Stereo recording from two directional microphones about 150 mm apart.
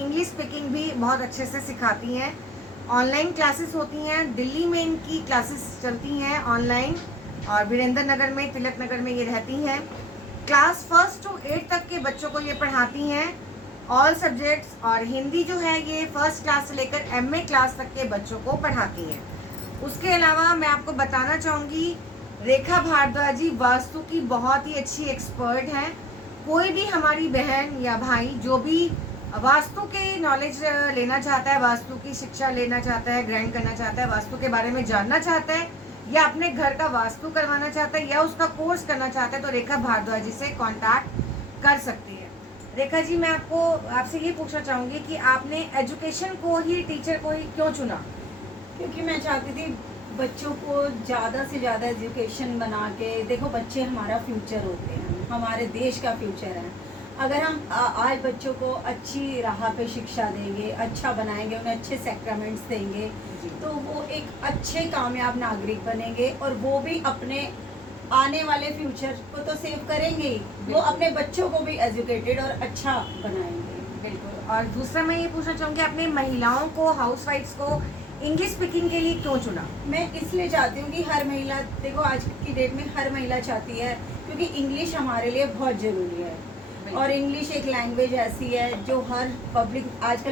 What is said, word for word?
English speaking भी बहुत अच्छे से सिखाती हैं। ऑनलाइन क्लासेस होती हैं, दिल्ली में इनकी क्लासेस चलती हैं ऑनलाइन, और वीरेंद्र नगर में, तिलक नगर में ये रहती हैं। क्लास फर्स्ट टू एट तक के बच्चों को ये पढ़ाती हैं, ऑल सब्जेक्ट्स, और हिंदी जो है ये फर्स्ट क्लास से लेकर एम ए क्लास तक के बच्चों को पढ़ाती हैं। उसके अलावा मैं आपको बताना चाहूँगी, रेखा भारद्वाज जी वास्तु की बहुत ही अच्छी एक्सपर्ट हैं। कोई भी हमारी बहन या भाई जो भी वास्तु के नॉलेज लेना चाहता है, वास्तु की शिक्षा लेना चाहता है, ग्रहण करना चाहता है, वास्तु के बारे में जानना चाहता है, या अपने घर का वास्तु करवाना चाहता है, या उसका कोर्स करना चाहता है, तो रेखा भारद्वाज जी से कांटेक्ट कर सकती है। रेखा जी, मैं आपको आपसे ये पूछना चाहूँगी कि आपने एजुकेशन को ही, टीचर को ही क्यों चुना? क्योंकि मैं चाहती थी बच्चों को ज़्यादा से ज़्यादा एजुकेशन बना के, देखो बच्चे हमारा फ्यूचर होते हैं, हमारे देश का फ्यूचर है। अगर हम आज बच्चों को अच्छी राह पे शिक्षा देंगे, अच्छा बनाएंगे, उन्हें अच्छे सेक्रेमेंट्स देंगे, तो वो एक अच्छे कामयाब नागरिक बनेंगे, और वो भी अपने आने वाले फ्यूचर को तो सेव करेंगे ही, वो अपने बच्चों को भी एजुकेटेड और अच्छा बनाएंगे। बिल्कुल। और दूसरा मैं ये पूछना चाहूँगी, अपने महिलाओं को, हाउसवाइफ्स को इंग्लिश स्पीकिंग के लिए क्यों चुना? मैं इसलिए चाहती हूँ कि हर महिला, देखो आज की डेट में हर महिला चाहती है, क्योंकि इंग्लिश हमारे लिए बहुत ज़रूरी है, और इंग्लिश एक लैंग्वेज ऐसी है जो हर पब्लिक आजकल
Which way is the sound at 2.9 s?
15° left (ahead or behind).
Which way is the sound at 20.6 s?
5° left (ahead or behind).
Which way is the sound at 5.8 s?
15° left (ahead or behind).